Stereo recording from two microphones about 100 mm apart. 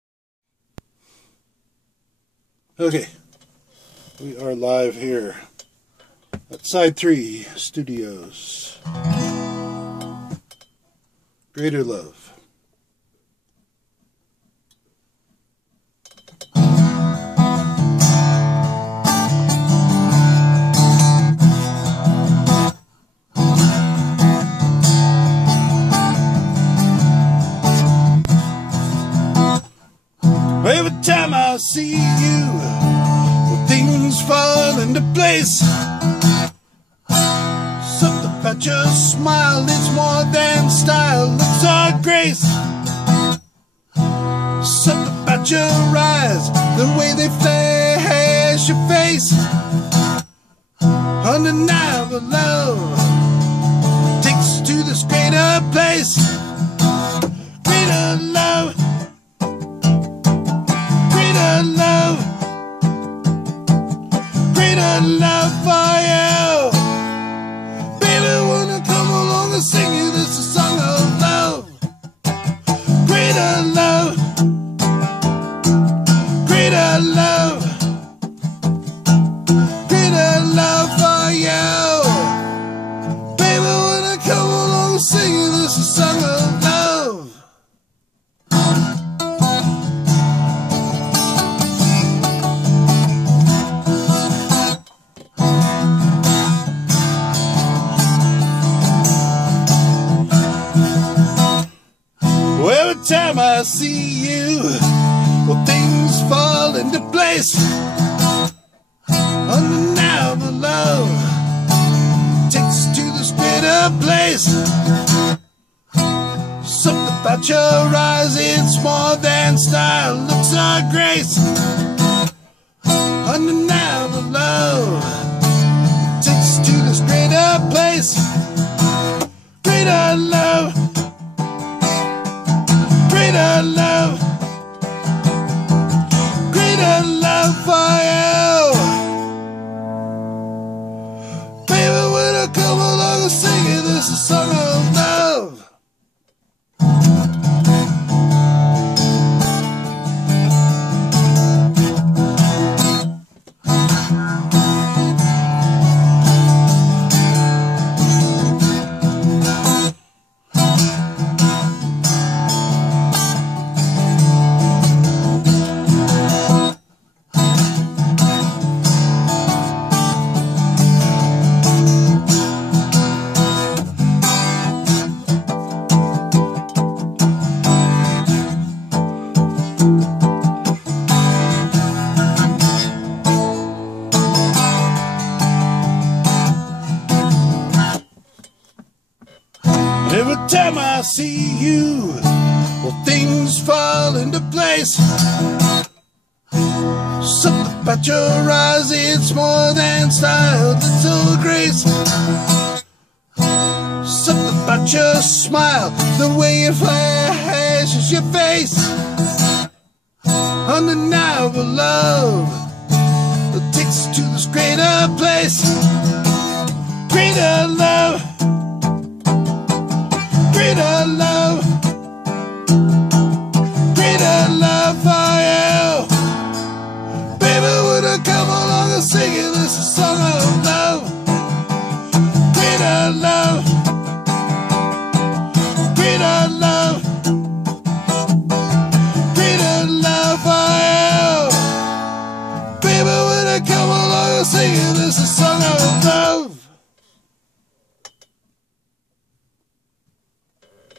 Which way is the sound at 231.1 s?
35° left (ahead or behind).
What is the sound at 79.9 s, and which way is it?
Music, 5° right (ahead or behind).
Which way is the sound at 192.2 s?
35° left (ahead or behind).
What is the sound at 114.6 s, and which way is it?
Music, 35° left (ahead or behind).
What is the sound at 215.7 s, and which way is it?
Music, 35° left (ahead or behind).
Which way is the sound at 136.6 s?
5° right (ahead or behind).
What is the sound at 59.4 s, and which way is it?
Music, 35° left (ahead or behind).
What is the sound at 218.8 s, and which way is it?
Music, 35° left (ahead or behind).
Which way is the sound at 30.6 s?
10° right (ahead or behind).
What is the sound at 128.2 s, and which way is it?
Music, 35° left (ahead or behind).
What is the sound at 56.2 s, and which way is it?
Music, 40° left (ahead or behind).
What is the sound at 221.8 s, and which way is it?
Music, 35° left (ahead or behind).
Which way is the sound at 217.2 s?
5° right (ahead or behind).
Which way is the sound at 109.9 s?
5° right (ahead or behind).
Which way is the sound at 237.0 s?
35° left (ahead or behind).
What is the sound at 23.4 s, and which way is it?
Music, 40° left (ahead or behind).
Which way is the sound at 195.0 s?
35° left (ahead or behind).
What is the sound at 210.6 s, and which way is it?
Music, 10° right (ahead or behind).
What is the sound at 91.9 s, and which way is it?
Music, 40° left (ahead or behind).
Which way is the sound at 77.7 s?
40° left (ahead or behind).